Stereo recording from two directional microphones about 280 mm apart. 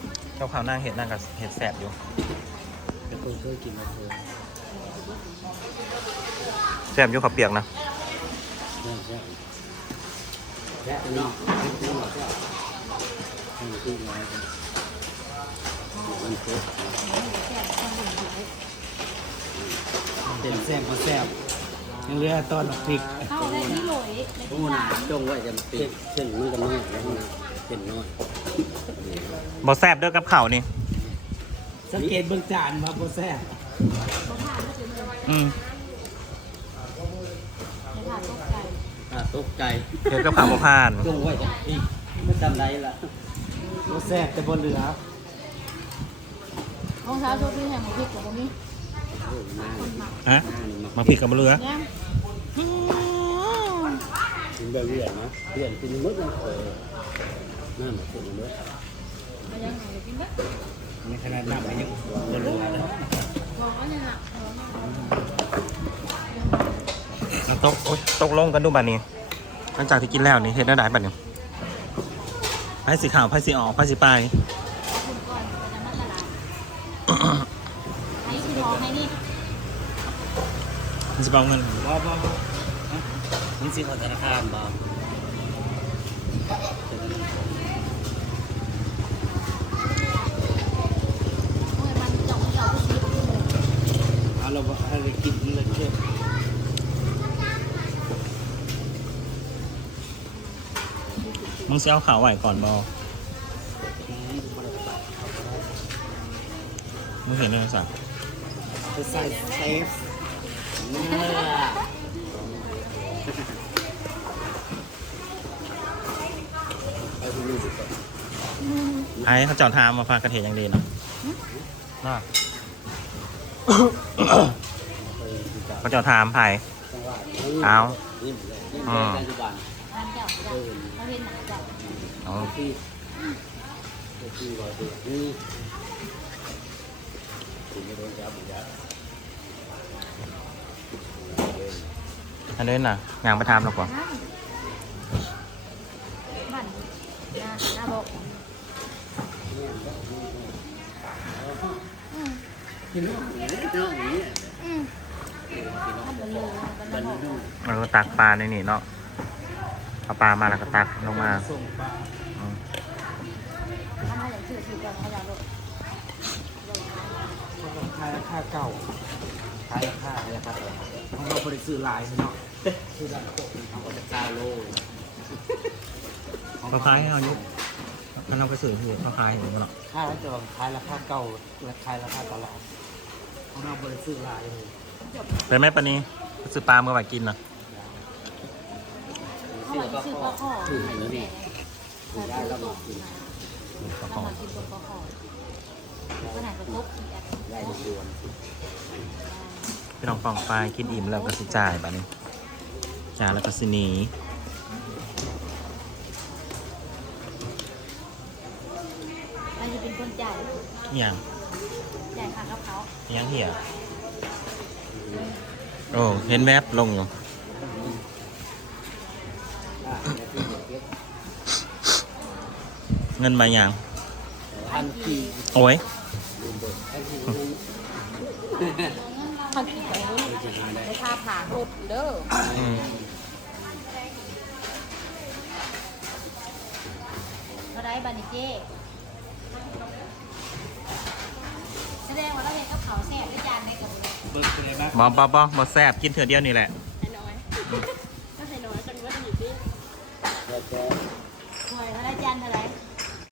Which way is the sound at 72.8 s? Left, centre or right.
Right.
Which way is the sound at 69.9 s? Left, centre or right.
Centre.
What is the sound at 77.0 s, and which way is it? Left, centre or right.
Burping, centre.